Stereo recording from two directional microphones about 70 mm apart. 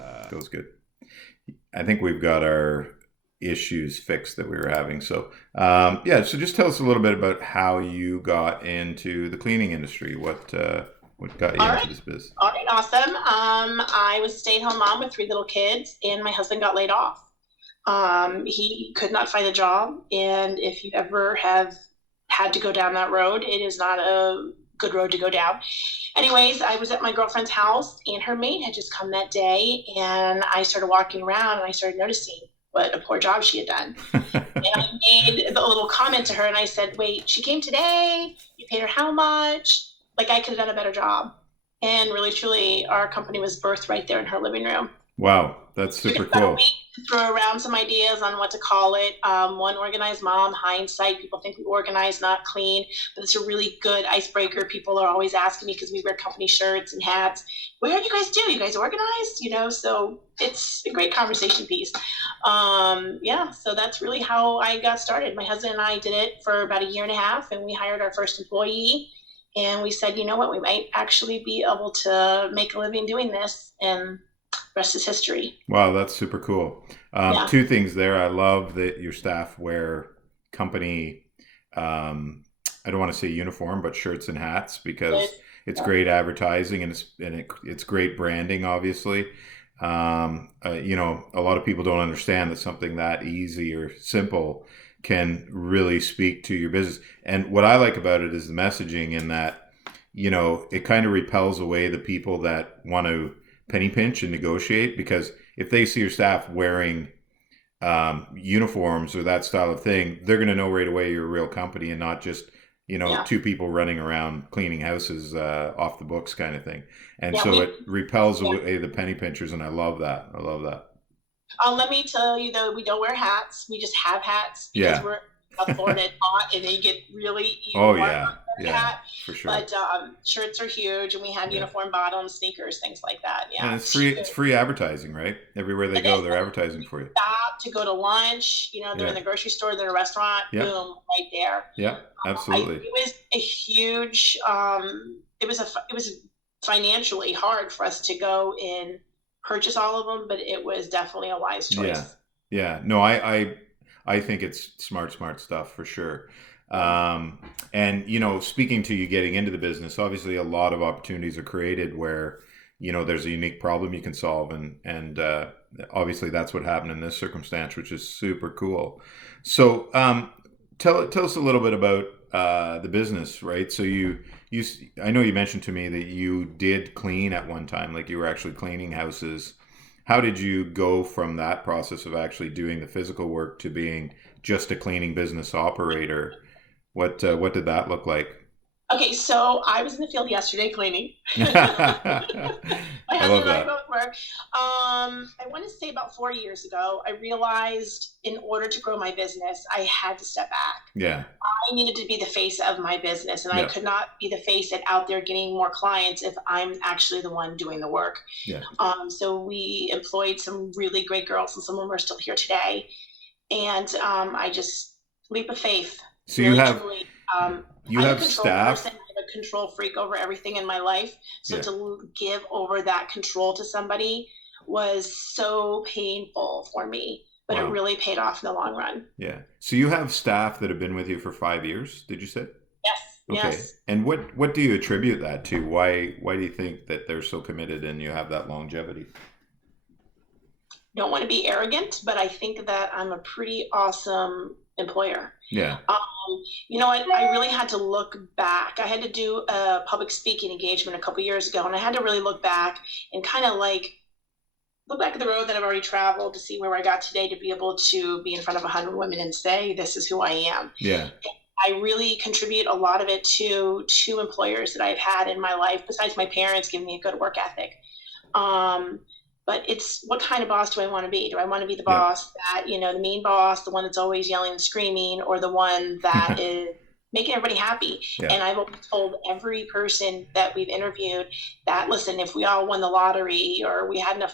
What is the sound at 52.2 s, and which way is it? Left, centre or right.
Speech, right.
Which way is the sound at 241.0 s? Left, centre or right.
Right.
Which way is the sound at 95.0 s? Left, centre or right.
Right.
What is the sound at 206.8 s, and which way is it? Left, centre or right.
A woman's voice, right.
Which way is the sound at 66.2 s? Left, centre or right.
Right.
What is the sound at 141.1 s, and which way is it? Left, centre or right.
Speech, right.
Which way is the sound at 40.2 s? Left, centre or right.
Right.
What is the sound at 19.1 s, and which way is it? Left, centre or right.
Speech, right.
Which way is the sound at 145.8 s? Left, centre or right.
Right.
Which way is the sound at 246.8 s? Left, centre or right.
Right.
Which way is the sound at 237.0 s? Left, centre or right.
Right.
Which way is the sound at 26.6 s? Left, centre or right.
Right.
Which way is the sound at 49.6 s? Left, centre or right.
Right.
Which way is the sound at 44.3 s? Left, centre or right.
Right.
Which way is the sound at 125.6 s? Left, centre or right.
Right.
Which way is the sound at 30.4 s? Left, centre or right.
Right.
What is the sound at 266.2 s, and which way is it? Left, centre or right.
Speech, right.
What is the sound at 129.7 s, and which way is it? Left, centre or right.
Speech, right.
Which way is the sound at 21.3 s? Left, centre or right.
Right.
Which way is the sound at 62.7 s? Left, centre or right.
Right.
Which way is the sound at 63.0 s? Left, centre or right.
Right.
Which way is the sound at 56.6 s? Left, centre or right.
Right.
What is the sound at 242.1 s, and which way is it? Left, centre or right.
Speech, right.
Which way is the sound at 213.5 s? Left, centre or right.
Right.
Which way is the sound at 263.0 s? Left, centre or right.
Right.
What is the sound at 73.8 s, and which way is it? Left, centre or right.
Speech, right.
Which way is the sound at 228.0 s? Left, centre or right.
Right.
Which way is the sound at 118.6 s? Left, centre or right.
Right.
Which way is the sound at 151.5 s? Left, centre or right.
Right.